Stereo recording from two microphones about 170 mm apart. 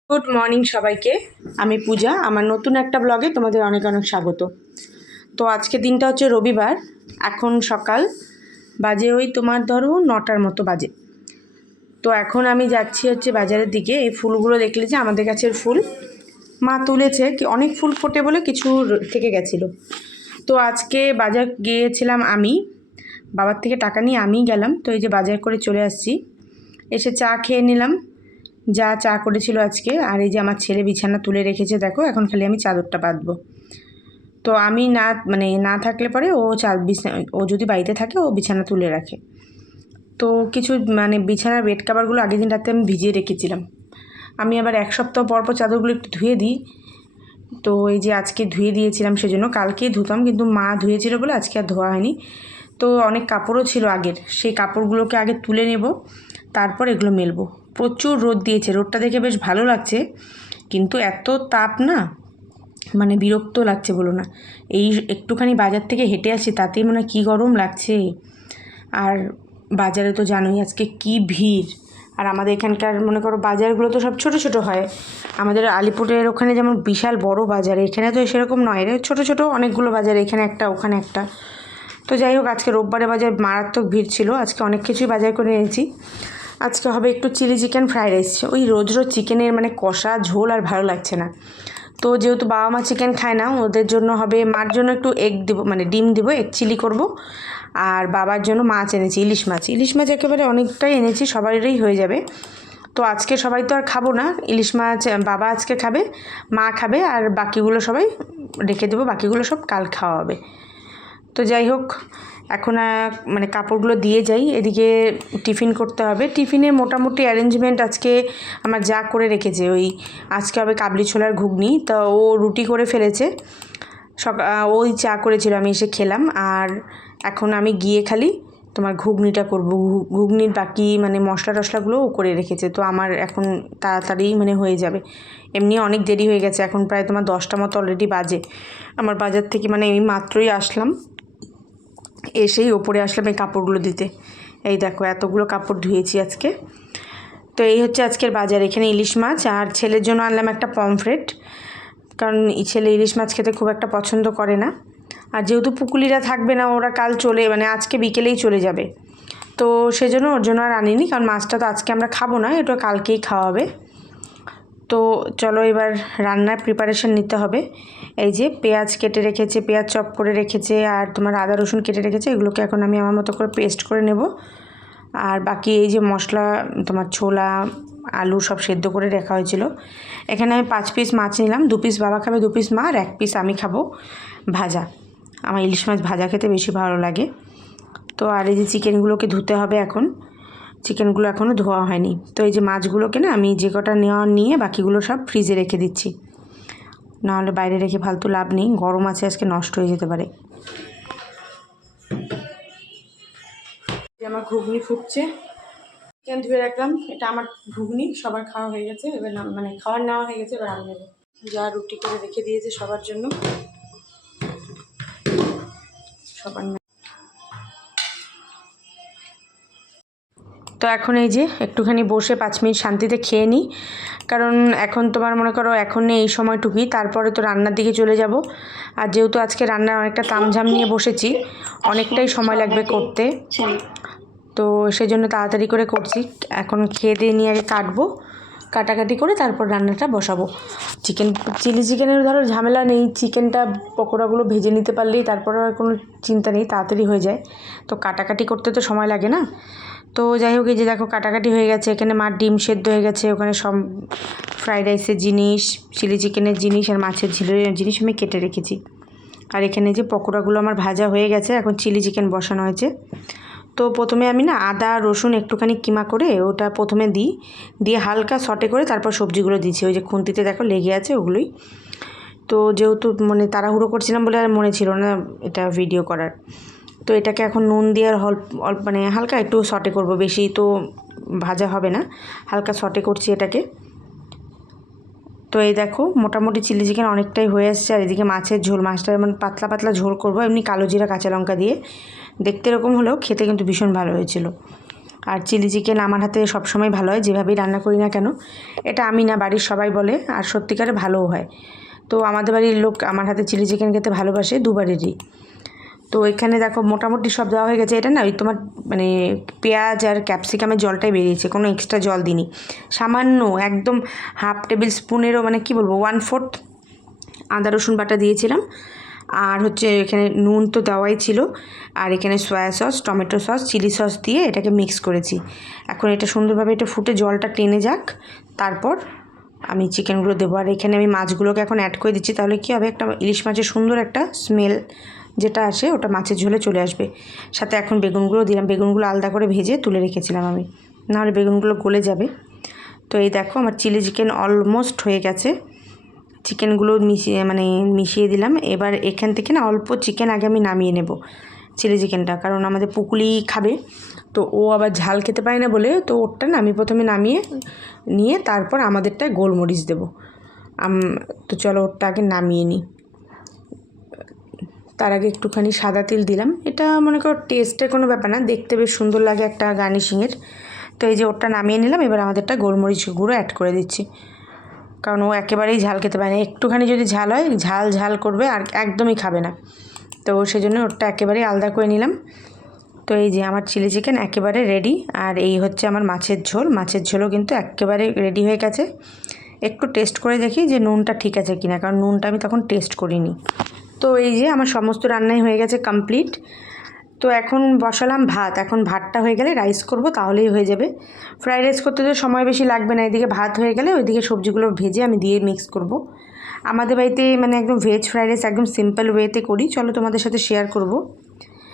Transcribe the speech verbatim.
Good morning সবাইকে, আমি পূজা। আমার নতুন একটা ব্লগে তোমাদের অনেক অনেক স্বাগত। তো আজকে দিনটা হচ্ছে রবিবার। এখন সকাল বাজে ওই তোমার ধরো নটার মতো বাজে। তো এখন আমি যাচ্ছি হচ্ছে বাজারের দিকে। এই ফুলগুলো দেখলে যে আমাদের গাছের ফুল মা তুলেছে, কি অনেক ফুল ফোটে বলে কিছু থেকে গেছিলো। তো আজকে বাজার গিয়েছিলাম আমি, বাবার থেকে টাকা নিয়ে আমি গেলাম। তো এই যে বাজার করে চলে আসছি, এসে চা খেয়ে নিলাম, যা চা করেছিল আজকে। আর এই যে আমার ছেলে বিছানা তুলে রেখেছে, দেখো এখন খালি আমি চাদরটা বাঁধবো। তো আমি না মানে না থাকলে পরে ও চা বিছানা ও যদি বাড়িতে থাকে ও বিছানা তুলে রাখে। তো কিছু মানে বিছানার বেড কাভারগুলো আগের দিন রাতে আমি ভিজিয়ে রেখেছিলাম। আমি আবার এক সপ্তাহ পর পর চাদরগুলো একটু ধুয়ে দিই। তো এই যে আজকে ধুয়ে দিয়েছিলাম, সেজন্য কালকেই ধুতাম, কিন্তু মা ধুয়েছিল বলে আজকে আর ধোয়া হয়নি। তো অনেক কাপড়ও ছিল আগের, সেই কাপড়গুলোকে আগে তুলে নেব, তারপর এগুলো মেলবো। প্রচুর রোদ দিয়েছে, রোদটা দেখে বেশ ভালো লাগছে, কিন্তু এত তাপ না, মানে বিরক্ত লাগছে বলো না। এই একটুখানি বাজার থেকে হেঁটে আসছি, তাতেই মনে হয় কী গরম লাগছে। আর বাজারে তো জানোই আজকে কি ভিড়। আর আমাদের এখানকার মনে করো বাজারগুলো তো সব ছোট ছোট হয়। আমাদের আলিপুরের ওখানে যেমন বিশাল বড় বাজার, এখানে তো সেরকম নয়, ছোট ছোট অনেকগুলো বাজার, এখানে একটা ওখানে একটা। তো যাই হোক, আজকে রোববারে বাজার মারাত্মক ভিড় ছিল। আজকে অনেক কিছুই বাজার করে এনেছি। আজকে হবে একটু চিলি চিকেন ফ্রাইড রাইস। ওই রোজ রোজ চিকেনের মানে কষা ঝোল আর ভালো লাগছে না। তো যেহেতু বাবা মা চিকেন খায় না, ওদের জন্য হবে, মার জন্য একটু এগ দেবো, মানে ডিম দেবো, এগ চিলি করব। আর বাবার জন্য মাছ এনেছি, ইলিশ মাছ। ইলিশ মাছ একেবারে অনেকটাই এনেছি, সবারই হয়ে যাবে। তো আজকে সবাই তো আর খাবো না ইলিশ মাছ, বাবা আজকে খাবে, মা খাবে, আর বাকিগুলো সবাই রেখে দেবো, বাকিগুলো সব কাল খাওয়া হবে। তো যাই হোক, এখন মানে কাপড়গুলো দিয়ে যাই, এদিকে টিফিন করতে হবে। টিফিনের মোটামুটি অ্যারেঞ্জমেন্ট আজকে আমার যা করে রেখেছে। ওই আজকে হবে কাবলি ছোলার ঘুগনি, তা ও রুটি করে ফেলেছে, সকাল ওই চা করেছিল, আমি এসে খেলাম। আর এখন আমি গিয়ে খালি তোমার ঘুগনিটা করব। ঘুগনির বাকি মানে মশলা টশলাগুলো ও করে রেখেছে, তো আমার এখন তাড়াতাড়ি মানে হয়ে যাবে। এমনি অনেক দেরি হয়ে গেছে, এখন প্রায় তোমার দশটা মতো অলরেডি বাজে। আমার বাজার থেকে মানে এই মাত্রই আসলাম, এসেই ওপরে আসলাম এই কাপড়গুলো দিতে। এই দেখো এতগুলো কাপড় ধুয়েছি আজকে। তো এই হচ্ছে আজকের বাজার। এখানে ইলিশ মাছ, আর ছেলের জন্য আনলাম একটা পমফ্রেট, কারণ ছেলে ইলিশ মাছ খেতে খুব একটা পছন্দ করে না। আর যেহেতু পুকুলিরা থাকবে না, ওরা কাল চলে মানে আজকে বিকেলেই চলে যাবে, তো সেজন্য ওর জন্য আর আনিনি, কারণ মাছটা তো আজকে আমরা খাবো না, এটা কালকেই খাওয়া হবে। তো চলো এবার রান্নার প্রিপারেশান নিতে হবে। এই যে পেঁয়াজ কেটে রেখেছে, পেঁয়াজ চপ করে রেখেছে, আর তোমার আদা রসুন কেটে রেখেছে, এগুলোকে এখন আমি আমার মতো করে পেস্ট করে নেব। আর বাকি এই যে মশলা, তোমার ছোলা আলু সব সেদ্ধ করে রাখা হয়েছিল। এখানে আমি পাঁচ পিস মাছ নিলাম, দু পিস বাবা খাবে, দু পিস মা, আর এক পিস আমি খাবো ভাজা। আমার ইলিশ মাছ ভাজা খেতে বেশি ভালো লাগে। তো আর এই যে চিকেনগুলোকে ধুতে হবে এখন, চিকেনগুলো এখনও ধোয়া হয়নি। তো এই যে মাছগুলোকে না আমি যে কটা নেওয়া নিয়ে বাকিগুলো সব ফ্রিজে রেখে দিচ্ছি, নাহলে বাইরে রেখে ফালতু লাভ নেই, গরম আছে আজকে, নষ্ট হয়ে যেতে পারে। আমার ঘুগনি ফুটছে, চিকেন ধুয়ে রাখলাম, এটা আমার ঘুগনি, সবার খাওয়া হয়ে গেছে, এবার মানে খাওয়ার নেওয়া হয়ে গেছে, এবার আমি নেব। যা রুটি করে রেখে দিয়েছে সবার জন্য, সবার তো এখন এই যে একটুখানি বসে পাঁচ মিনিট শান্তিতে খেয়ে নিই, কারণ এখন তোমার মনে করো এখন এই সময়টুকুই, তারপরে তো রান্নার দিকে চলে যাব। আর যেহেতু আজকে রান্নার অনেকটা তামঝাম নিয়ে বসেছি, অনেকটাই সময় লাগবে করতে, তো সেই জন্য তাড়াতাড়ি করে করছি। এখন খেয়ে দিয়ে নিয়ে আগে কাটবো, কাটাকাটি করে তারপর রান্নাটা বসাবো। চিকেন চিলি চিকেনের ধরো ঝামেলা নেই, চিকেনটা পকোড়াগুলো ভেজে নিতে পারলেই তারপর আর কোনো চিন্তা নেই, তাড়াতাড়ি হয়ে যায়। তো কাটাকাটি করতে তো সময় লাগে না। তো যাই হোক, এই যে দেখো কাটাকাটি হয়ে গেছে, এখানে মার ডিম সেদ্ধ হয়ে গেছে, ওখানে সব ফ্রাইড রাইসের জিনিস, চিলি চিকেনের জিনিস আর মাছের ঝিলের জিনিস আমি কেটে রেখেছি। আর এখানে যে পকোড়াগুলো আমার ভাজা হয়ে গেছে, এখন চিলি চিকেন বসানো হয়েছে। তো প্রথমে আমি না আদা রসুন একটুখানি কিমা করে ওটা প্রথমে দিই, দিয়ে হালকা সটে করে তারপর সবজিগুলো দিচ্ছি। ওই যে খুন্তিতে দেখো লেগে আছে ওগুলোই। তো যেহেতু মানে তাড়াহুড়ো করছিলাম বলে আর মনে ছিল না এটা ভিডিও করার। তো এটাকে এখন নুন দিয়ে আর অল্প মানে হালকা একটু সটে করব, বেশি তো ভাজা হবে না, হালকা সটে করছি এটাকে। তো এই দেখো মোটামুটি চিলি চিকেন অনেকটাই হয়ে আসছে। আর এদিকে মাছের ঝোল, মাছটা মানে পাতলা পাতলা ঝোল করব এমনি কালো জিরা কাঁচা লঙ্কা দিয়ে, দেখতে এরকম হলেও খেতে কিন্তু ভীষণ ভালো হয়েছিল। আর চিলি চিকেন আমার হাতে সবসময় ভালো হয়, যেভাবেই রান্না করি না কেন। এটা আমি না, বাড়ির সবাই বলে, আর সত্যিকারে ভালোও হয়। তো আমাদের বাড়ির লোক আমার হাতে চিলি চিকেন খেতে ভালোবাসে, দুবারেরই। তো এখানে দেখো মোটামুটি সব দেওয়া হয়ে গেছে। এটা না ওই তোমার মানে পেঁয়াজ আর ক্যাপসিকামের জলটাই বেরিয়েছে, কোনো এক্সট্রা জল দিইনি, সামান্য একদম হাফ টেবিল স্পুনেরও মানে কি বলবো ওয়ান ফোর্থ আদা রসুন বাটা দিয়েছিলাম। আর হচ্ছে এখানে নুন তো দেওয়াই ছিল, আর এখানে soya sauce, tomato sauce, chilli sauce দিয়ে এটাকে মিক্স করেছি। এখন এটা সুন্দরভাবে এটা ফুটে জলটা টেনে যাক, তারপর আমি চিকেনগুলো দেবো। আর এখানে আমি মাছগুলোকে এখন অ্যাড করে দিচ্ছি, তাহলে কী হবে একটা ইলিশ মাছের সুন্দর একটা স্মেল যেটা আসে ওটা মাছের ঝোলে চলে আসবে। সাথে এখন বেগুনগুলো দিলাম, বেগুনগুলো আলাদা করে ভেজে তুলে রেখেছিলাম আমি, নাহলে বেগুনগুলো গলে যাবে। তো এই দেখো আমার চিলি চিকেন অলমোস্ট হয়ে গেছে, চিকেনগুলো মিশিয়ে মানে মিশিয়ে দিলাম। এবার এখান থেকে না অল্প চিকেন আগে আমি নামিয়ে নেব চিলি চিকেনটা, কারণ আমাদের পুকুলি খাবে, তো ও আবার ঝাল খেতে পায় না বলে, তো ওরটা না আমি প্রথমে নামিয়ে নিয়ে তারপর আমাদেরটায় গোলমরিচ দেবো। তো চলো ওরটা আগে নামিয়ে নিই। তার আগে একটুখানি সাদা তিল দিলাম, এটা মনে করো টেস্টের কোনো ব্যাপার না, দেখতে বেশ সুন্দর লাগে একটা গার্নিশিংয়ের। তো এই যে ওরটা নামিয়ে নিলাম, এবার আমাদেরটা গোলমরিচ গুঁড়ো অ্যাড করে দিচ্ছি, কারণ ও একেবারেই ঝাল খেতে পারে না। একটুখানি যদি ঝাল হয় ঝাল ঝাল করবে আর একদমই খাবে না, তো সেই জন্য ওরটা একেবারেই আলাদা করে নিলাম। তো এই যে আমার চিলি চিকেন একেবারে রেডি। আর এই হচ্ছে আমার মাছের ঝোল, মাছের ঝোলও কিন্তু একেবারে রেডি হয়ে গেছে। একটু টেস্ট করে দেখি যে নুনটা ঠিক আছে কিনা, কারণ নুনটা আমি তখন টেস্ট করিনি। তো এই যে আমার সমস্ত রান্নাই হয়ে গেছে কমপ্লিট। তো এখন বসালাম ভাত, এখন ভাতটা হয়ে গেলে রাইস করব, তাহলেই হয়ে যাবে। ফ্রাইড রাইস করতে তো সময় বেশি লাগবে না, এদিকে ভাত হয়ে গেলে ওইদিকে সবজিগুলো ভেজে আমি দিয়ে মিক্স করব। আমাদের বাড়িতে মানে একদম ভেজ ফ্রাইড রাইস একদম সিম্পল ওয়েতে করি, চলো তোমাদের সাথে শেয়ার করব।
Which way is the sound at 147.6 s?
5° left (ahead or behind).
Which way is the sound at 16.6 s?
15° left (ahead or behind).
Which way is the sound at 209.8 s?
5° left (ahead or behind).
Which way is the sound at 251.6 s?
Centre (ahead or behind).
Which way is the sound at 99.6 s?
30° left (ahead or behind).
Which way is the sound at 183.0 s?
5° left (ahead or behind).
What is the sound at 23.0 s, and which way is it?
A woman's voice, 10° left (ahead or behind).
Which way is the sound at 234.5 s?
5° right (ahead or behind).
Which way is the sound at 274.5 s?
Centre (ahead or behind).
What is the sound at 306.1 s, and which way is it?
A woman's voice, 10° left (ahead or behind).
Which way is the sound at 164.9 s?
Centre (ahead or behind).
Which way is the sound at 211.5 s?
Centre (ahead or behind).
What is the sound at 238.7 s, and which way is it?
A woman's voice, 10° right (ahead or behind).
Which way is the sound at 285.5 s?
10° left (ahead or behind).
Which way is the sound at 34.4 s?
10° left (ahead or behind).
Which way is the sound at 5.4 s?
5° left (ahead or behind).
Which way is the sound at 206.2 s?
15° left (ahead or behind).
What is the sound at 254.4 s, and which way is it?
A woman's voice, 10° left (ahead or behind).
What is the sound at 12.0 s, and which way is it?
Speech, 10° left (ahead or behind).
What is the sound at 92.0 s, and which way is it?
A woman's voice, centre (ahead or behind).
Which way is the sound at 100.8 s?
5° left (ahead or behind).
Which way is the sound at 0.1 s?
10° left (ahead or behind).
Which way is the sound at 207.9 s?
20° left (ahead or behind).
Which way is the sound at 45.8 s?
5° left (ahead or behind).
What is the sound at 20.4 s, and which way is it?
A woman's voice, 20° left (ahead or behind).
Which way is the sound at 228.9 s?
Centre (ahead or behind).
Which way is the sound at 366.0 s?
20° left (ahead or behind).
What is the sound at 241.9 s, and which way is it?
A woman's voice, 15° right (ahead or behind).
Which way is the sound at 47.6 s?
10° left (ahead or behind).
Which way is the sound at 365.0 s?
20° left (ahead or behind).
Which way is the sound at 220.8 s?
5° left (ahead or behind).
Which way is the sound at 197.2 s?
10° left (ahead or behind).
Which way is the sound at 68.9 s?
10° left (ahead or behind).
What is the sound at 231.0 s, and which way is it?
A woman's voice, centre (ahead or behind).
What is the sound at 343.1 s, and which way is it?
Speech, 10° left (ahead or behind).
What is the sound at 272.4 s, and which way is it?
A woman's voice, centre (ahead or behind).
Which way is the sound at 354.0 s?
15° left (ahead or behind).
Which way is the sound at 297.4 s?
Centre (ahead or behind).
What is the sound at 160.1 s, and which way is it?
A woman's voice, centre (ahead or behind).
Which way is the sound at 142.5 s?
10° left (ahead or behind).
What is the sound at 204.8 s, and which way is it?
Speech, 15° left (ahead or behind).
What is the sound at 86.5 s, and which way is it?
A woman's voice, 20° left (ahead or behind).